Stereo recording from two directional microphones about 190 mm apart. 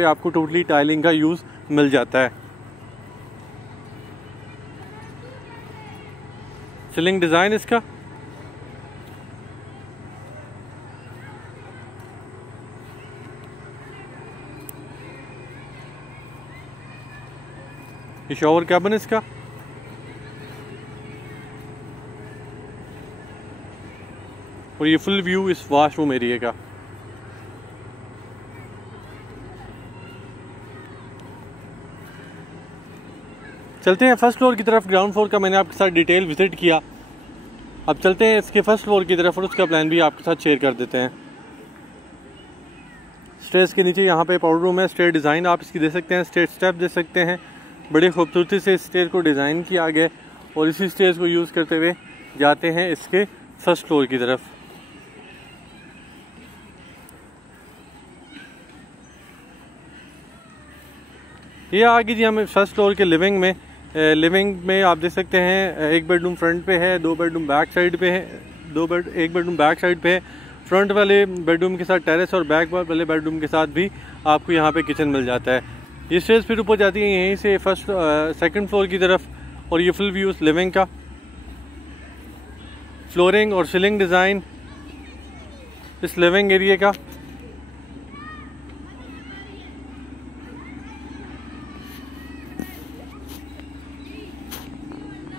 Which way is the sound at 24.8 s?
Centre (ahead or behind).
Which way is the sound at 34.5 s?
25° right (ahead or behind).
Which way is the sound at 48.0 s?
5° right (ahead or behind).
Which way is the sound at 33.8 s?
5° right (ahead or behind).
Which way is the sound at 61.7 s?
10° right (ahead or behind).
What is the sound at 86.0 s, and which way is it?
Speech, 5° right (ahead or behind).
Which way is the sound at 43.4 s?
15° right (ahead or behind).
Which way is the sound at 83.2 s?
5° right (ahead or behind).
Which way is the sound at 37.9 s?
30° right (ahead or behind).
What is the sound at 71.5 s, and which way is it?
A man's voice, centre (ahead or behind).